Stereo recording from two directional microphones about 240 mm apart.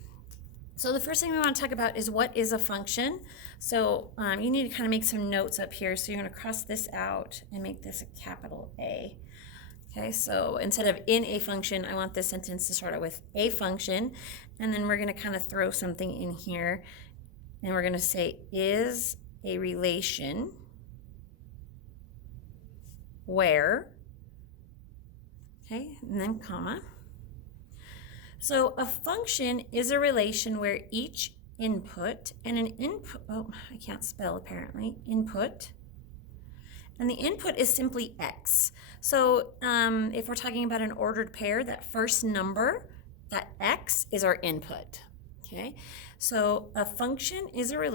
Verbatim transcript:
So the first thing we want to talk about is what is a function. So um, you need to kind of make some notes up here. So you're going to cross this out and make this a capital A. Okay, so instead of in a function, I want this sentence to start out with a function, and then we're going to kind of throw something in here, and we're going to say is a relation where, okay, and then comma. So a function is a relation where each input and an input, oh, I can't spell apparently, input, and the input is simply x. So um, if we're talking about an ordered pair, that first number, that x is our input, okay? So a function is a relation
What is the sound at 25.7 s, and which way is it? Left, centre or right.
A woman's voice, left.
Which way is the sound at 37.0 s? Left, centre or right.
Left.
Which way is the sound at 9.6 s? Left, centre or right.
Left.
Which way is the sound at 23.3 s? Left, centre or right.
Left.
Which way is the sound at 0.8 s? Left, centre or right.
Left.